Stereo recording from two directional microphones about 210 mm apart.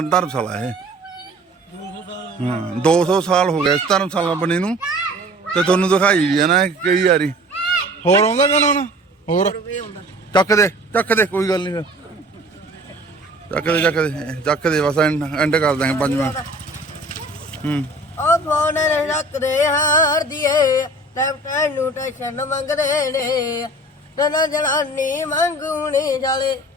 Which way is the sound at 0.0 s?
5° left (ahead or behind).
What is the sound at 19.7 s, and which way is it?
Music, 40° left (ahead or behind).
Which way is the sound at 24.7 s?
40° left (ahead or behind).